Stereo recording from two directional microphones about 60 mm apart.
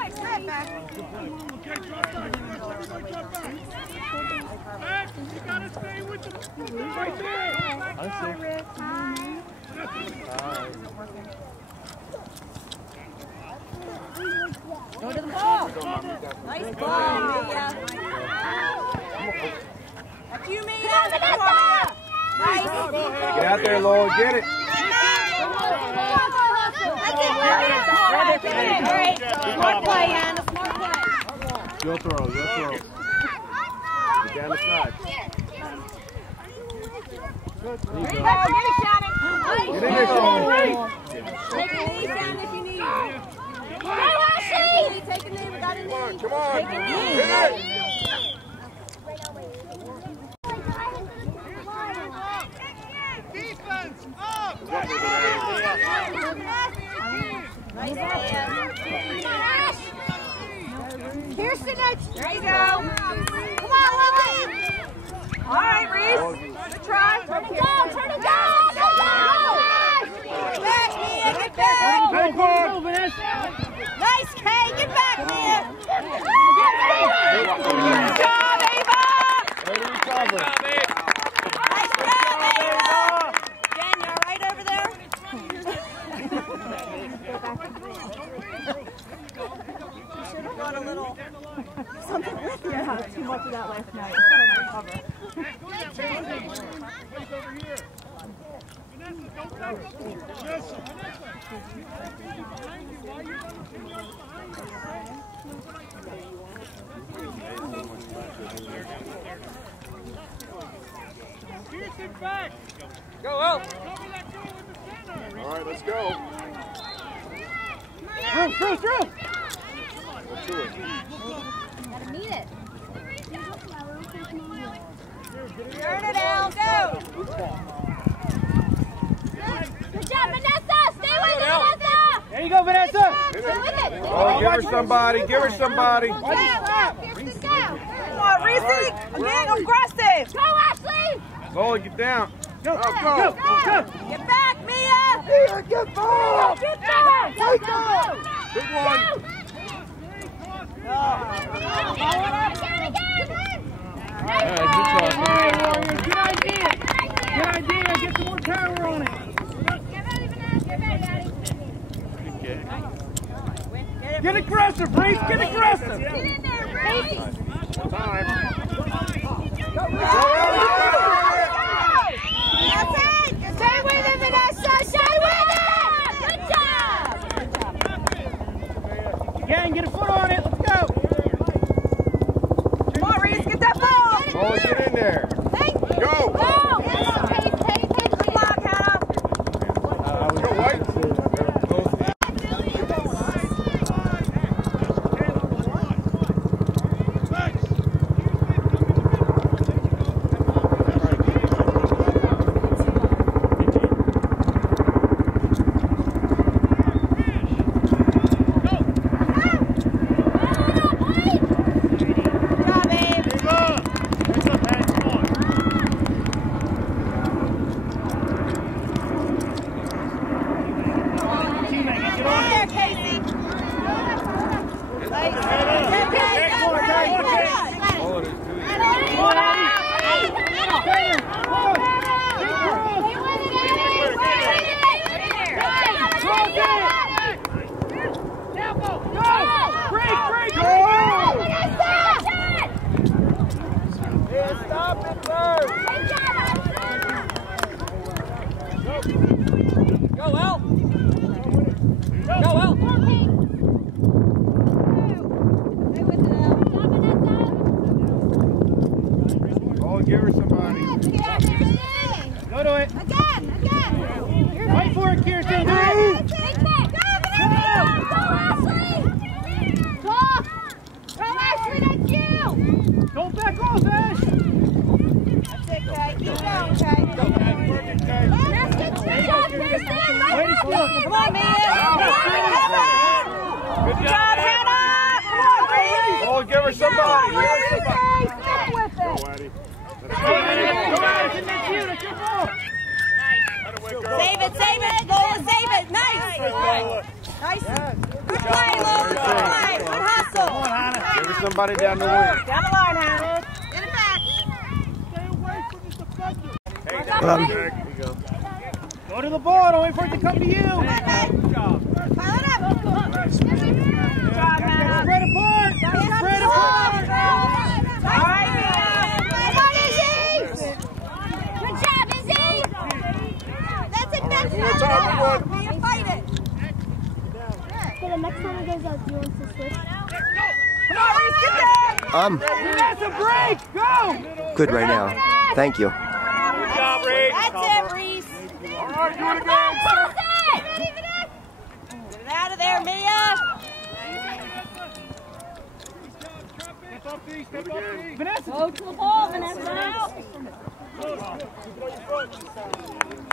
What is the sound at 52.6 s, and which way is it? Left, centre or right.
Vehicle, left.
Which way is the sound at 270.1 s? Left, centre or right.
Right.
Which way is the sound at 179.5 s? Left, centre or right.
Right.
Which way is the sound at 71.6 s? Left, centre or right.
Left.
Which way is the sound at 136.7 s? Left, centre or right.
Right.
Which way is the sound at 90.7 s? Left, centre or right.
Left.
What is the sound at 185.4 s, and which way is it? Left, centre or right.
Vehicle, right.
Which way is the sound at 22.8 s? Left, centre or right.
Left.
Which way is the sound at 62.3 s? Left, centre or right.
Left.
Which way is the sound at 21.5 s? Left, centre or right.
Right.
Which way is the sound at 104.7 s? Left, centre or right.
Left.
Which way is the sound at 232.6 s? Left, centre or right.
Right.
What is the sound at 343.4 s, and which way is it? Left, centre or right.
Run, left.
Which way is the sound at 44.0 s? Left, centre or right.
Right.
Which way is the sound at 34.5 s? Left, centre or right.
Right.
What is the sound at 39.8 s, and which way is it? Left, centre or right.
Speech, left.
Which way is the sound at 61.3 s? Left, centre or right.
Right.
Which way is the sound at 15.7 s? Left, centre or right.
Centre.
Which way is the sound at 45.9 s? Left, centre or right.
Right.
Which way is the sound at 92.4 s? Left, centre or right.
Left.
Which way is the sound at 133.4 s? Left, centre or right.
Right.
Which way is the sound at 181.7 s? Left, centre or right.
Right.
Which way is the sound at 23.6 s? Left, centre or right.
Left.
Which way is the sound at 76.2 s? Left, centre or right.
Right.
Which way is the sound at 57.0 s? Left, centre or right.
Left.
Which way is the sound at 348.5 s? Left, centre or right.
Right.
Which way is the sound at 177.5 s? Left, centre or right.
Right.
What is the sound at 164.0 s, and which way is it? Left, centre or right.
Speech, left.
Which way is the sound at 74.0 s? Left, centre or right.
Left.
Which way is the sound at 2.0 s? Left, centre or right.
Left.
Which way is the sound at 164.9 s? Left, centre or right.
Left.